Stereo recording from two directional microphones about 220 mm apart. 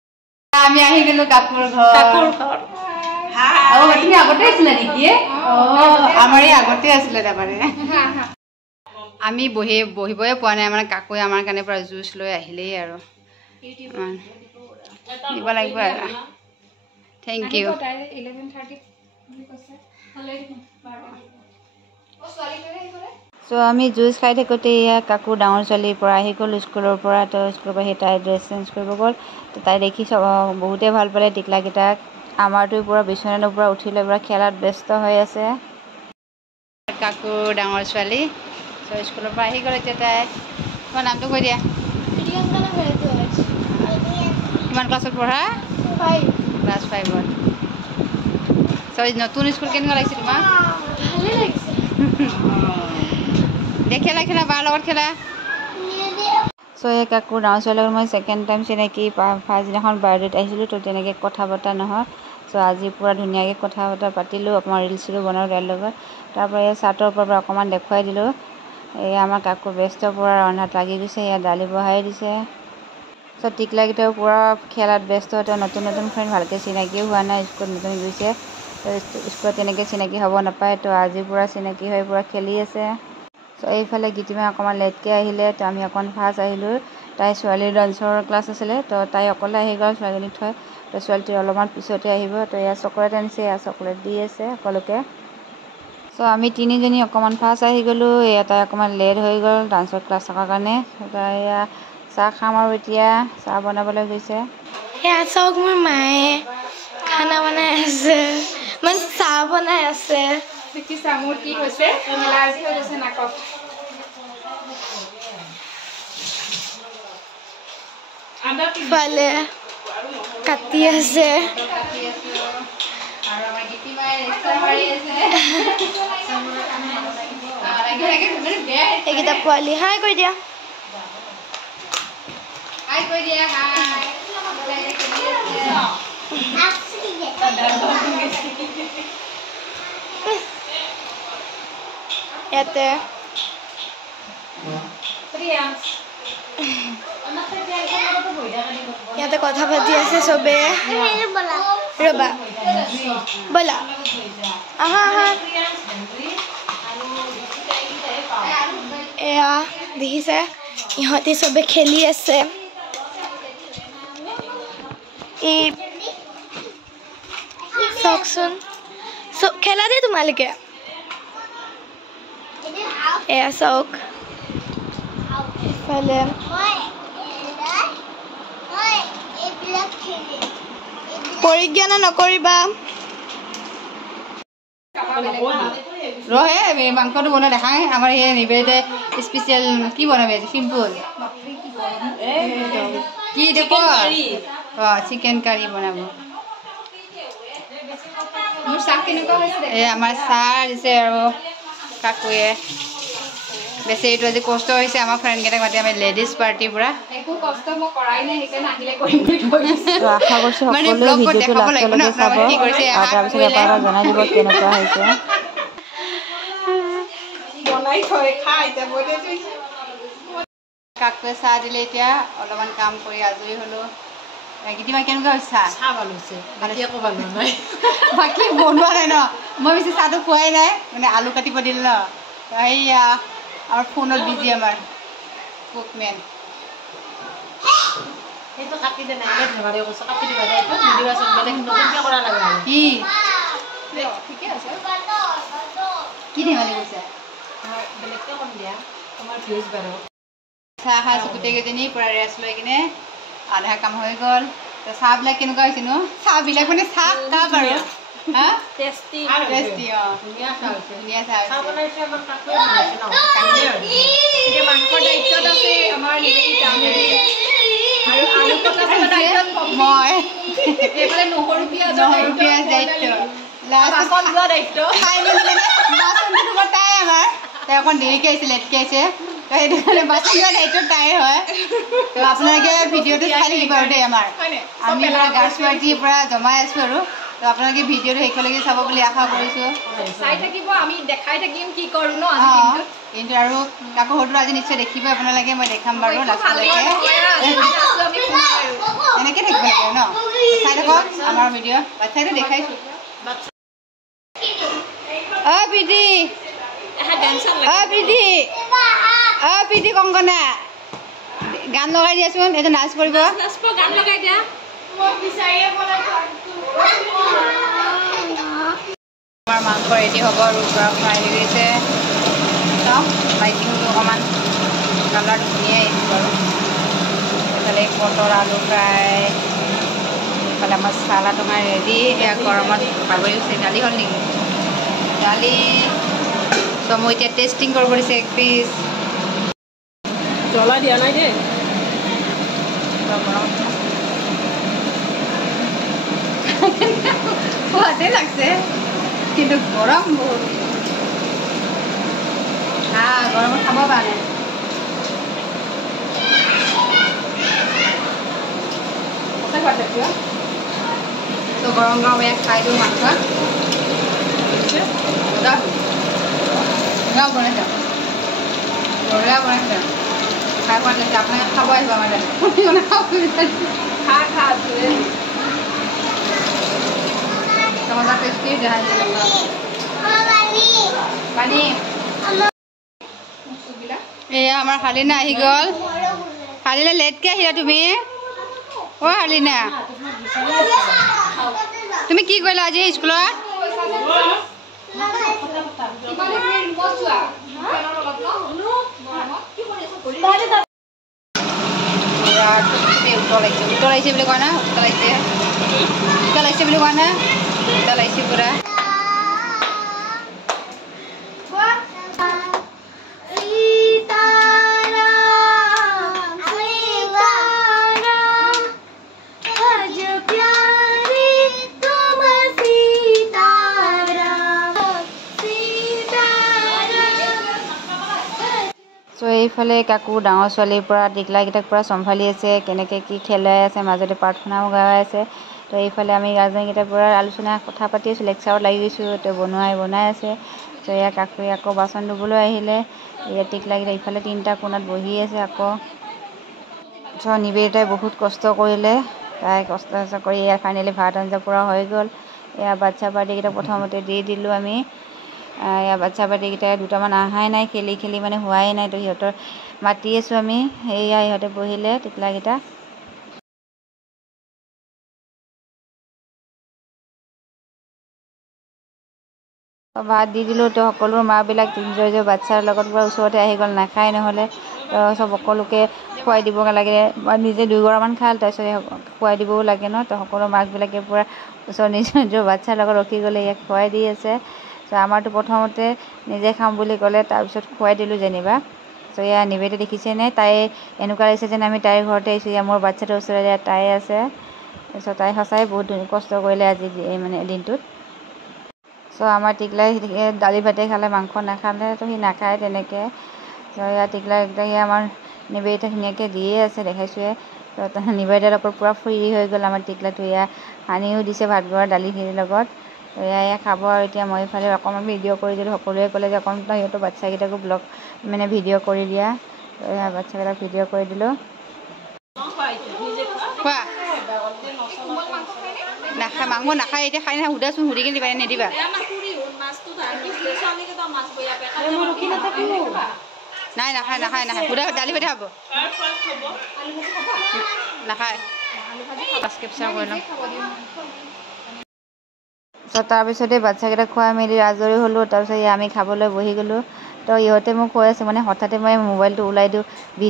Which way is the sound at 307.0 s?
45° left (ahead or behind).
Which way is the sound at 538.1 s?
5° left (ahead or behind).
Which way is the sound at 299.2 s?
15° right (ahead or behind).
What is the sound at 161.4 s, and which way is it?
Speech, 20° right (ahead or behind).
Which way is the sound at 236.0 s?
25° right (ahead or behind).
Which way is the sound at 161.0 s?
10° right (ahead or behind).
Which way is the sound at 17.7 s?
30° left (ahead or behind).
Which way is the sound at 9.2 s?
5° right (ahead or behind).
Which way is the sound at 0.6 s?
15° right (ahead or behind).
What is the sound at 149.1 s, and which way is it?
A child's voice, centre (ahead or behind).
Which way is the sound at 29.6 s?
20° right (ahead or behind).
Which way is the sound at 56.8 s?
15° right (ahead or behind).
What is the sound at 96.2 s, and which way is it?
Speech, 20° right (ahead or behind).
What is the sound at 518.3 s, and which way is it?
Speech, 10° right (ahead or behind).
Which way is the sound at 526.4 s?
5° left (ahead or behind).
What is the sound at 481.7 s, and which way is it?
A woman's voice, 15° right (ahead or behind).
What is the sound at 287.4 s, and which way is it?
A woman's voice, 15° right (ahead or behind).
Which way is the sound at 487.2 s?
10° right (ahead or behind).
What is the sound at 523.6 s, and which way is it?
A child's voice, 5° left (ahead or behind).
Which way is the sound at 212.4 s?
5° right (ahead or behind).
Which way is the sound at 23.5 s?
20° right (ahead or behind).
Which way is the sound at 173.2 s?
5° left (ahead or behind).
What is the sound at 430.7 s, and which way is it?
A woman's voice, 20° right (ahead or behind).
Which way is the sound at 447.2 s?
15° right (ahead or behind).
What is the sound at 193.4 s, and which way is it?
A woman's voice, 10° right (ahead or behind).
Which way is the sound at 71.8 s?
20° right (ahead or behind).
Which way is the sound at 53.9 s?
5° left (ahead or behind).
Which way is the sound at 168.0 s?
5° left (ahead or behind).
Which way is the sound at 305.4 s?
10° right (ahead or behind).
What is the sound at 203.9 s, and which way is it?
Speech, 5° left (ahead or behind).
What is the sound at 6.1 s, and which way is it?
A woman's voice, 15° right (ahead or behind).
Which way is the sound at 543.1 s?
15° right (ahead or behind).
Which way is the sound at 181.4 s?
15° left (ahead or behind).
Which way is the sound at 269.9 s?
5° right (ahead or behind).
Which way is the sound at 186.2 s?
10° right (ahead or behind).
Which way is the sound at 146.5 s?
10° left (ahead or behind).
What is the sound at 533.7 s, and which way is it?
A woman's voice, 5° left (ahead or behind).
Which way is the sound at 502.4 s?
15° right (ahead or behind).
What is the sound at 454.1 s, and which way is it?
Speech, centre (ahead or behind).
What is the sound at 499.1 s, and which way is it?
A woman's voice, 15° right (ahead or behind).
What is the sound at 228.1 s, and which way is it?
A woman's voice, 10° right (ahead or behind).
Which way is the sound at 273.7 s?
20° right (ahead or behind).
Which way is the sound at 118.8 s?
Centre (ahead or behind).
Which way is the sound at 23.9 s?
20° right (ahead or behind).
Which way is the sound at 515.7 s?
15° right (ahead or behind).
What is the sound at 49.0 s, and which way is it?
Speech, 5° left (ahead or behind).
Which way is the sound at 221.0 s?
15° right (ahead or behind).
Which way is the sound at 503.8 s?
15° right (ahead or behind).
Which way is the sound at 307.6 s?
10° right (ahead or behind).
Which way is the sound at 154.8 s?
10° left (ahead or behind).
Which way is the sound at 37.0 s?
5° right (ahead or behind).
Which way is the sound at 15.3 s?
5° left (ahead or behind).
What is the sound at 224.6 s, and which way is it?
A woman's voice, 10° right (ahead or behind).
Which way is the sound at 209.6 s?
Centre (ahead or behind).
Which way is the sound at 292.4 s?
15° right (ahead or behind).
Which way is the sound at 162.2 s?
30° right (ahead or behind).